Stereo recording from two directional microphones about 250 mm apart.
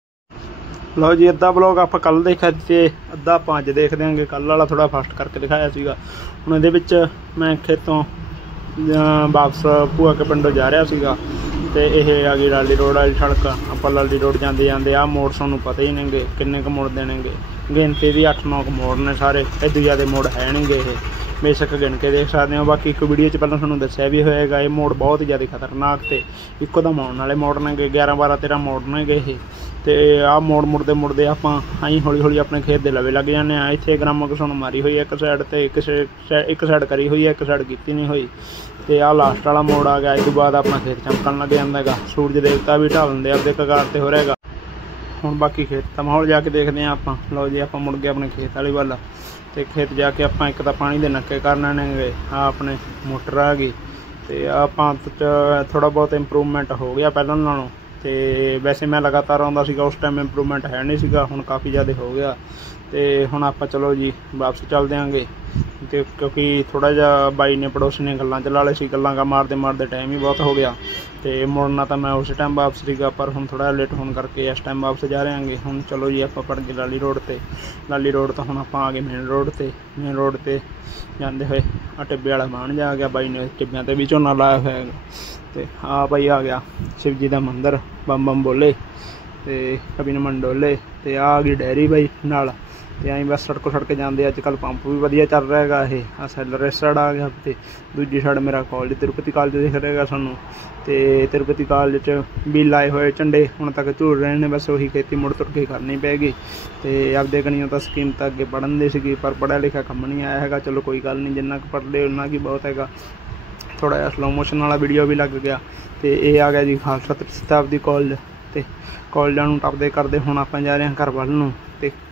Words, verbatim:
लो जी अद्धा ब्लॉग आप कल देखा ते अद्धा आप अज देख देंगे। कल वाला थोड़ा फास्ट करके दिखाया सीगा। हुण इहदे मैं खेतों वापस भूआ के पिंडों जा रहा सीगा ते यह आ गई लाली रोड वाली सड़क। आप लाली रोड जाते जाते आ मोड़ सूँ पता ही नहीं किन्ने क मोड़ देने गिनती भी अठ नौ मोड़ ने सारे, इदू ज़्यादा मोड़ है नहीं गे बेशक गिन के देख सकते हो। बाकी एक वीडियो पहले थोड़ा दसिया भी होएगा ये मोड़ बहुत ज़्यादा खतरनाक तो इको दम आने वाले मोड़ ने ग्यारह बारह तेरह मोड़ ने गए तो आ मोड़ मुड़ते मुड़ते आप अं हौली हौली अपने खेत के लवे लग जाने। इतने ग्राम घसुण मारी हुई है एक साइड तो किसी एक साइड करी हुई है एक साइड की नहीं हुई तो आ लास्ट वाला मोड़ आ गया। इस तो बाद अपना खेत चमकन लग जाता, सूरज देवता भी ढल दे अपने कगार से हो रहेगा। हुण बाकी खेत का माहौल जाके देखते हैं आप। लो जी आप मुड़ गए अपने खेत वाली वाल तो खेत जाके आप एक तो पानी के नक्के करने ने आ अपने मोटर आ गई तो आप थोड़ा बहुत इंप्रूवमेंट हो गया पहलों नालों। तो वैसे मैं लगातार आता सीगा उस टाइम इंप्रूवमेंट है नहीं सीगा, हुण काफ़ी ज़्यादा हो गया। तो हुण आप चलो जी वापस चल देंगे तो क्योंकि थोड़ा जिहा बाई ने पड़ोसी ने गल्लां चला ली सी, गल्लां का मारते मारते टाइम ही बहुत हो गया। तो मुड़ना तो मैं उस टाइम वापस सीगा पर हुण थोड़ा लेट होने करके इस टाइम वापस जा रहे हैं। हुण चलो जी आप पड़ गए लाली रोड ते। लाली रोड तो हुण आप आ गए मेन रोड ते। मेन रोड ते जाते हुए आ टिब्बे वाला बाण जा गया, बाई ने टिब्बियां ते भी झोना लाया हुआ है। तो आ भाई आ गया शिव जी का मंदिर, बम बम बोले तो कभी न मंडोले। तो आ गई डेयरी बई नाल तो आई बस सड़कों सड़क जाते। अजकल पंप भी वधिया चल रहा है। ये सैलर इस साइड आ गया तो दूजी साइड मेरा कॉलेज तिरुपति कॉलेज दिख रहेगा सूँ। तो तिरुपति कॉलेज भी लाए हुए झंडे हुण तक झूल रहे हैं, बस वही खेती मुड़ तुड़ के करनी पैगी। तो आपदे कनियों तो स्कीम तो अगे पढ़न दी सी पर पढ़िया लिखा कम नहीं आया है। चलो कोई गल नहीं, जिन्ना पढ़ ले उन्ना की बहुत है। थोड़ा जिहा स्लो मोशन वाला वीडियो भी लग गया। तो ये आ गया जी खालसा शताब्दी कॉलेज। तो कॉलेजां नूं टपदे करदे हुण आपां जा रहे हैं घर वल नूं।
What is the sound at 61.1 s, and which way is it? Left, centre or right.
Speech, centre.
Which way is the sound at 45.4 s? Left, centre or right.
Centre.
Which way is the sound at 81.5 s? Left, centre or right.
Centre.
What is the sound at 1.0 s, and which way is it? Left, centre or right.
A man's voice, centre.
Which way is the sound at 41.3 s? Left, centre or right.
Centre.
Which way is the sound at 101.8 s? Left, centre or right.
Centre.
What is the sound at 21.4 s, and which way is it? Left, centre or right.
Speech, centre.